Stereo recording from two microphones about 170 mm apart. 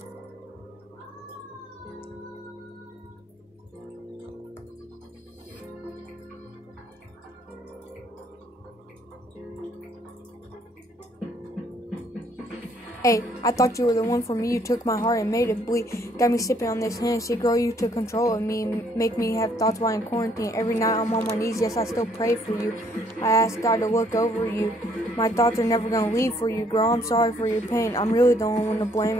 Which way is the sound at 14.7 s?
20° left (ahead or behind).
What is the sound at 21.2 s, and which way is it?
Music, 20° left (ahead or behind).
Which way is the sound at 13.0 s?
20° left (ahead or behind).